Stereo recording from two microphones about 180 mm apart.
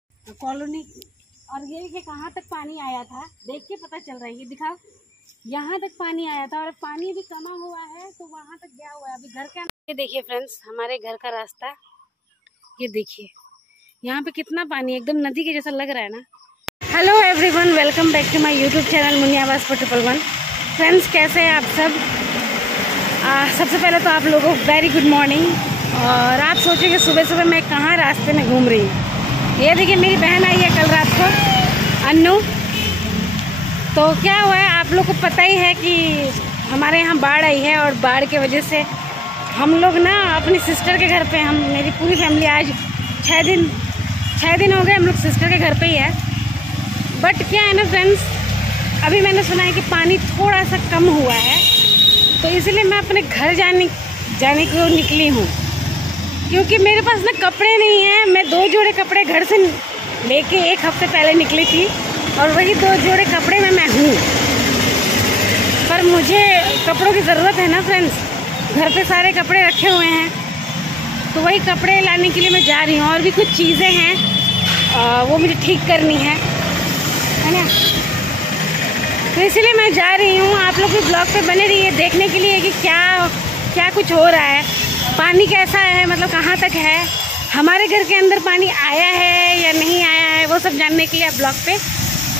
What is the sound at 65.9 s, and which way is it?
Speech, 10° right (ahead or behind).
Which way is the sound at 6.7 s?
10° left (ahead or behind).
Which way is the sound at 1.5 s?
10° left (ahead or behind).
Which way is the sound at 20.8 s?
10° right (ahead or behind).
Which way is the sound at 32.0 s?
5° right (ahead or behind).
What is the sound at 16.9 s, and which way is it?
Speech, 15° right (ahead or behind).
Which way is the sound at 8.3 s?
Centre (ahead or behind).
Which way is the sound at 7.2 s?
30° left (ahead or behind).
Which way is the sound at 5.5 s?
25° left (ahead or behind).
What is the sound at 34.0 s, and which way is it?
Speech, 5° right (ahead or behind).